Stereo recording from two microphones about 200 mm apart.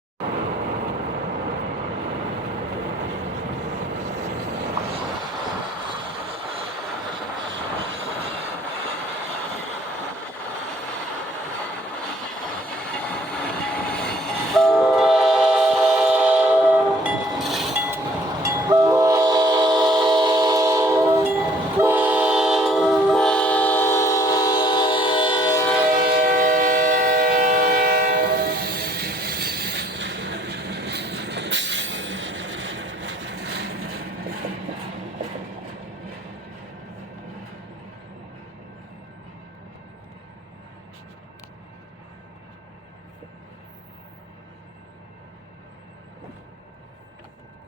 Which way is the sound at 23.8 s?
15° left (ahead or behind).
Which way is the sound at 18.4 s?
15° right (ahead or behind).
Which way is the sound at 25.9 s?
45° right (ahead or behind).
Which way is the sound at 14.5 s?
Centre (ahead or behind).